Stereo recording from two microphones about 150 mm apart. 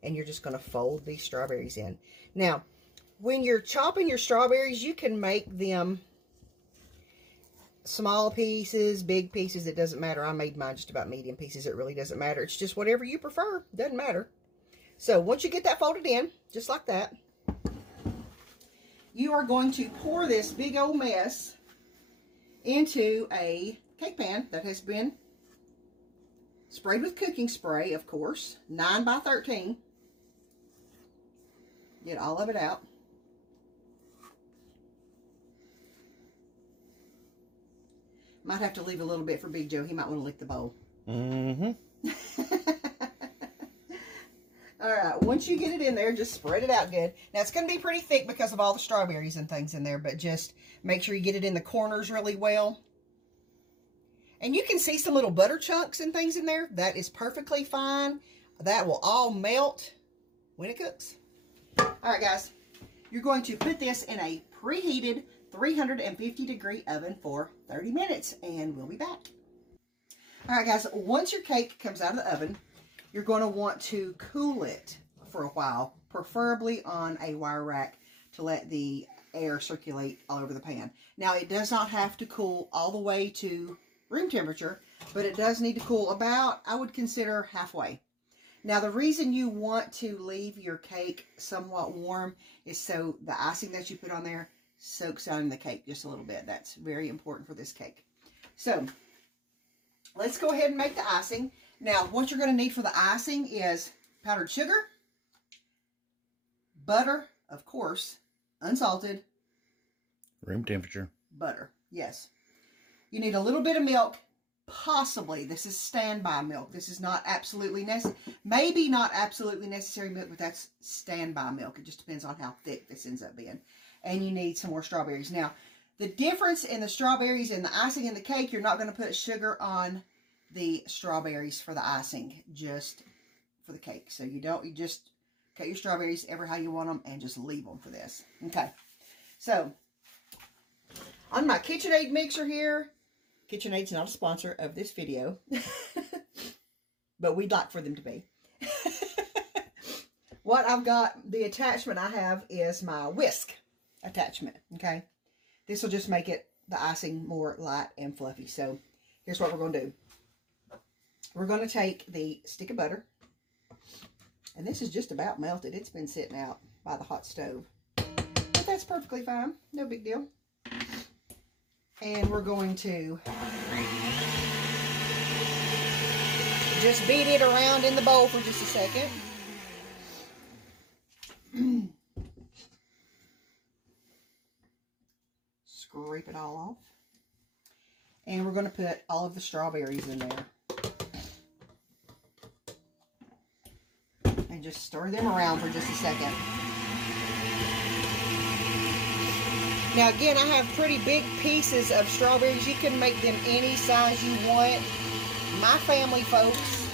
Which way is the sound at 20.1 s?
40° right (ahead or behind).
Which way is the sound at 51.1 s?
25° right (ahead or behind).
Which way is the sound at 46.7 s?
15° right (ahead or behind).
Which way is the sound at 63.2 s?
20° right (ahead or behind).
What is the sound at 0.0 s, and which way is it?
Speech, 15° right (ahead or behind).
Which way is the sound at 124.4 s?
30° right (ahead or behind).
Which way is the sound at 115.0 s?
30° right (ahead or behind).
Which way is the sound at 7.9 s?
20° right (ahead or behind).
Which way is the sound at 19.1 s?
20° right (ahead or behind).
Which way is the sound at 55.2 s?
30° right (ahead or behind).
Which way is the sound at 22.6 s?
35° right (ahead or behind).